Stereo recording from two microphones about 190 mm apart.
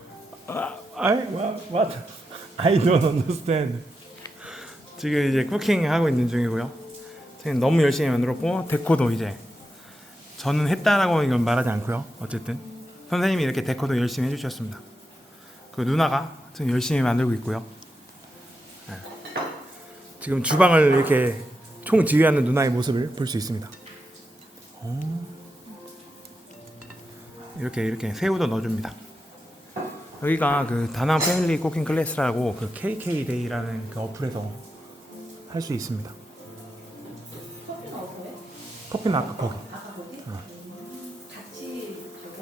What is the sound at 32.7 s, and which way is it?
Speech, 10° right (ahead or behind).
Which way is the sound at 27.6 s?
5° right (ahead or behind).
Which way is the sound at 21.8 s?
10° right (ahead or behind).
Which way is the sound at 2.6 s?
30° right (ahead or behind).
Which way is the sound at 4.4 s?
Centre (ahead or behind).